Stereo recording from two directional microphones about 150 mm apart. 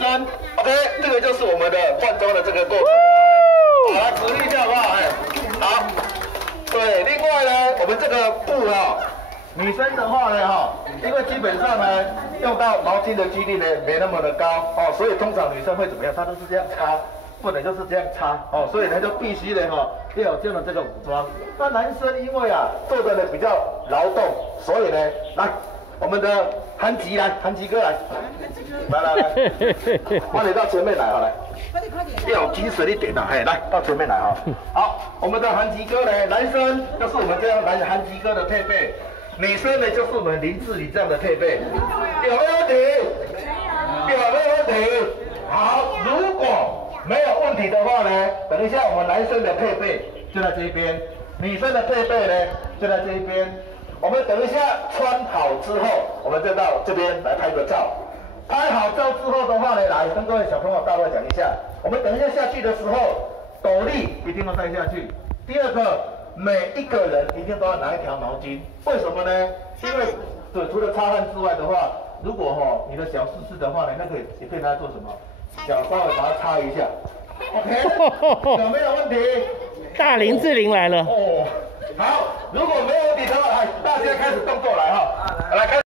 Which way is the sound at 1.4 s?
60° left (ahead or behind).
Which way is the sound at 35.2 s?
45° left (ahead or behind).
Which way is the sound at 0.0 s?
45° left (ahead or behind).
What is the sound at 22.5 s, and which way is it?
A man's voice, 20° left (ahead or behind).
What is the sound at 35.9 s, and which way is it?
Speech, 55° left (ahead or behind).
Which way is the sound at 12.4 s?
25° left (ahead or behind).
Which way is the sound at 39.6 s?
90° left.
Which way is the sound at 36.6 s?
35° left (ahead or behind).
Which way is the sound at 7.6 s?
35° left (ahead or behind).